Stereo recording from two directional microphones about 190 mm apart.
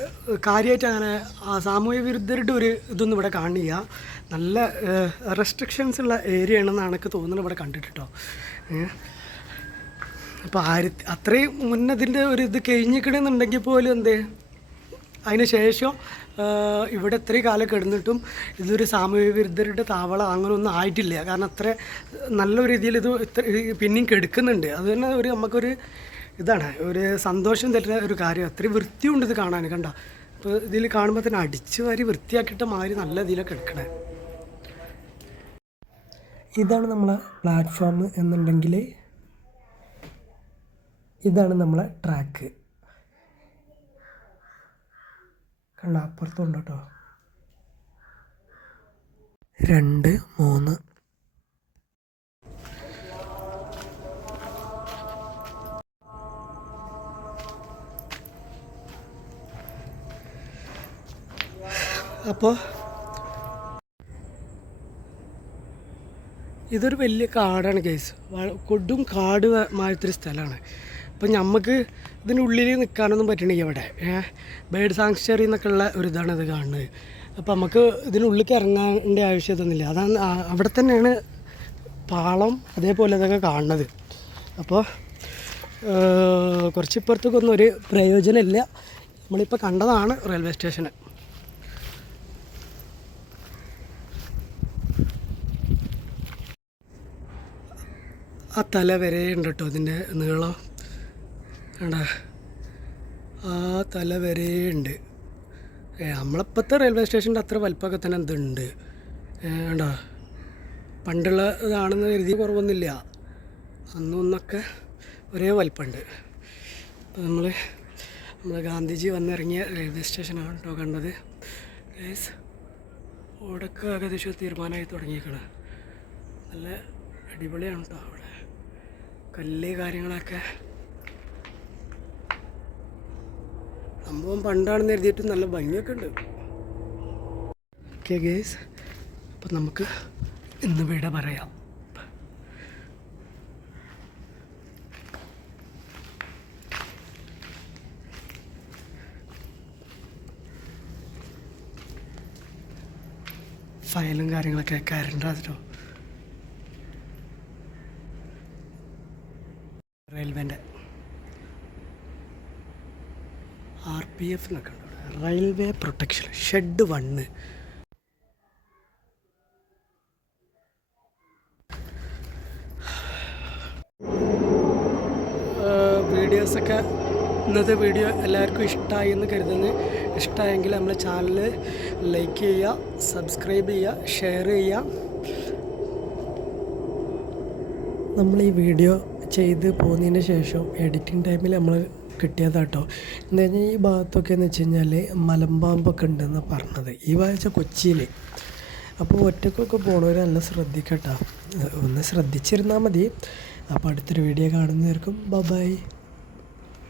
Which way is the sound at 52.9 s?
15° left (ahead or behind).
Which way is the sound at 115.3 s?
5° left (ahead or behind).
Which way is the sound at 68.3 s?
35° left (ahead or behind).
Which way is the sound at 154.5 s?
25° left (ahead or behind).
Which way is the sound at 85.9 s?
15° left (ahead or behind).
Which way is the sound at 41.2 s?
25° right (ahead or behind).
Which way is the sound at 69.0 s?
35° left (ahead or behind).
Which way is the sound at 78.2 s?
40° left (ahead or behind).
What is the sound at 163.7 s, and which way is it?
Speech, centre (ahead or behind).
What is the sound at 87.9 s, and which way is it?
Speech, 30° left (ahead or behind).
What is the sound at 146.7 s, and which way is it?
Walk, centre (ahead or behind).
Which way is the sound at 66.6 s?
15° left (ahead or behind).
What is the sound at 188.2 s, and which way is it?
Speech, 55° right (ahead or behind).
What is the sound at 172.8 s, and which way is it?
Sigh, 5° left (ahead or behind).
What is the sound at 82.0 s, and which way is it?
Speech, 25° left (ahead or behind).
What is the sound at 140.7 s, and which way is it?
Speech, 5° left (ahead or behind).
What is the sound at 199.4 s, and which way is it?
Speech, 55° right (ahead or behind).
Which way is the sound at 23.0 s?
5° left (ahead or behind).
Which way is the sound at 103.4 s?
Centre (ahead or behind).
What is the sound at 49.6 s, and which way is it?
Speech, 55° right (ahead or behind).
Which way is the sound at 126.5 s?
10° left (ahead or behind).